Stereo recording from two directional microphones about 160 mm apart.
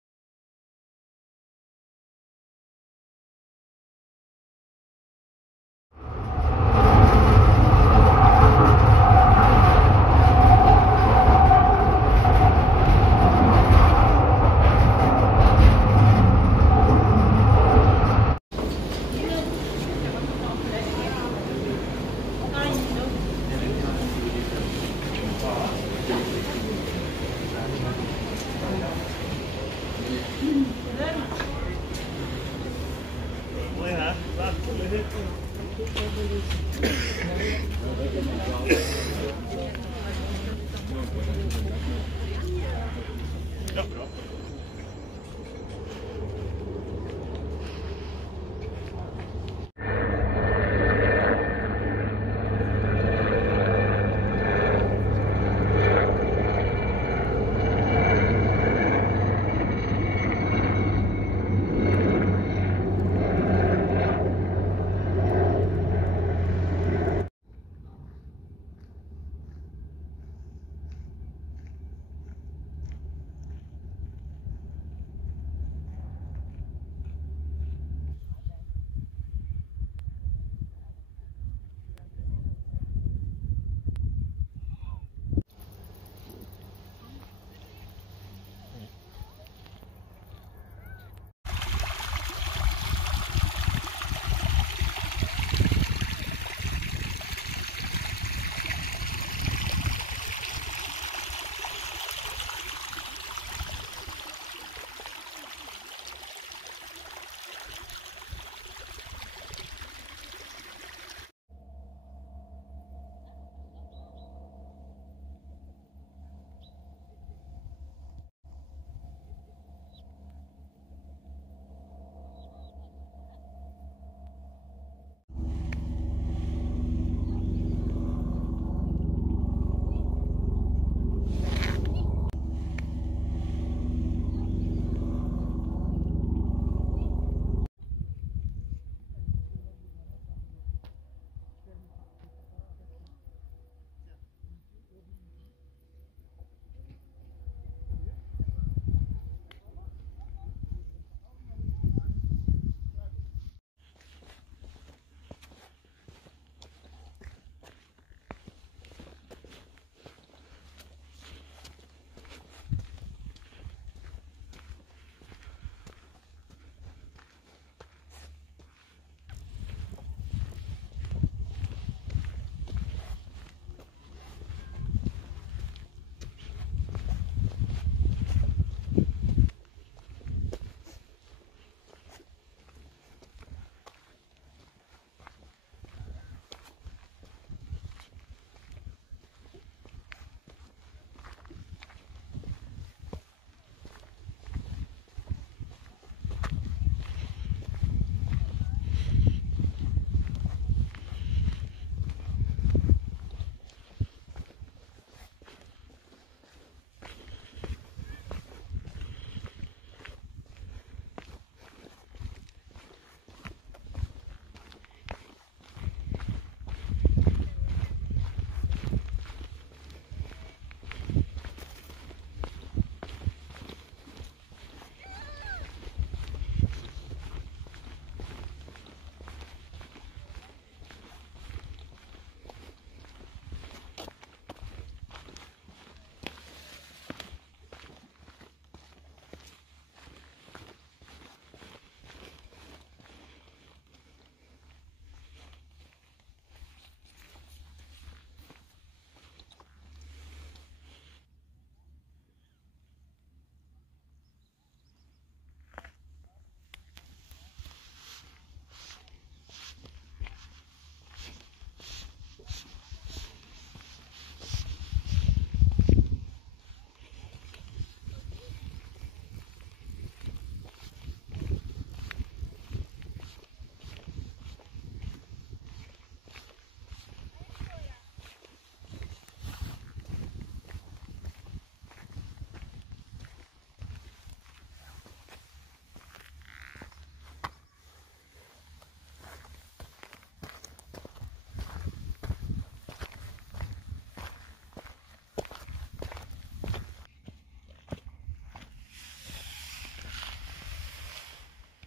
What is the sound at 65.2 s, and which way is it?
Vehicle, 90° right.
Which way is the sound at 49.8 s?
90° right.